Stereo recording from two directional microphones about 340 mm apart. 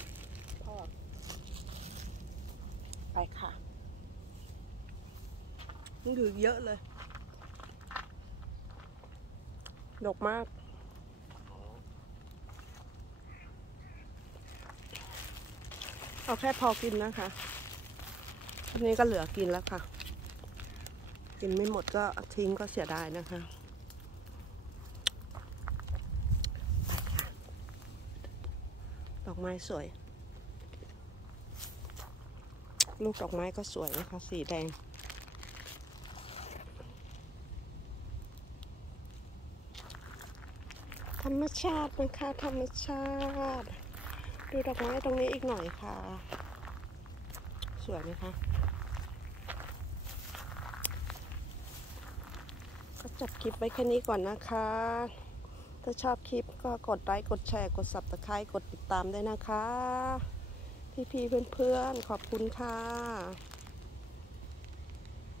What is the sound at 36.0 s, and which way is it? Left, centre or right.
Boat, centre.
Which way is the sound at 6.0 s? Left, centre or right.
Right.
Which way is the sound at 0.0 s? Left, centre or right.
Centre.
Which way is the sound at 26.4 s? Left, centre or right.
Centre.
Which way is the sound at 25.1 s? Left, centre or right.
Centre.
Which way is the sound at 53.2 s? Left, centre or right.
Centre.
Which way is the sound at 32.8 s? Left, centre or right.
Centre.